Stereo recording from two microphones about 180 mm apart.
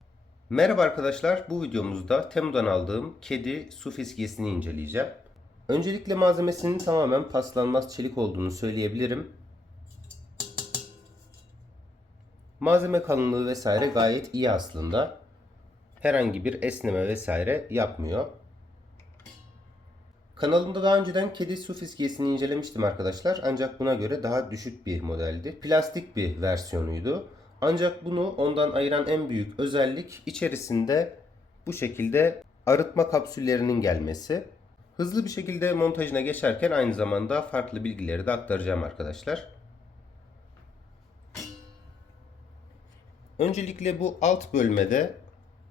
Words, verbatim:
Merhaba arkadaşlar, bu videomuzda Temu'dan aldığım kedi su fiskiyesini inceleyeceğim. Öncelikle malzemesinin tamamen paslanmaz çelik olduğunu söyleyebilirim. Malzeme kalınlığı vesaire gayet iyi aslında. Herhangi bir esneme vesaire yapmıyor. Kanalımda daha önceden kedi su fiskiyesini incelemiştim arkadaşlar. Ancak buna göre daha düşük bir modeldi. Plastik bir versiyonuydu. Ancak bunu ondan ayıran en büyük özellik içerisinde bu şekilde arıtma kapsüllerinin gelmesi. Hızlı bir şekilde montajına geçerken aynı zamanda farklı bilgileri de aktaracağım arkadaşlar. Öncelikle bu alt bölmede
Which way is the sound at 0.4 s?
5° left (ahead or behind).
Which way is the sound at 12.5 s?
10° right (ahead or behind).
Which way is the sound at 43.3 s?
40° left (ahead or behind).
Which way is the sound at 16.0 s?
5° right (ahead or behind).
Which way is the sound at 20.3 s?
25° right (ahead or behind).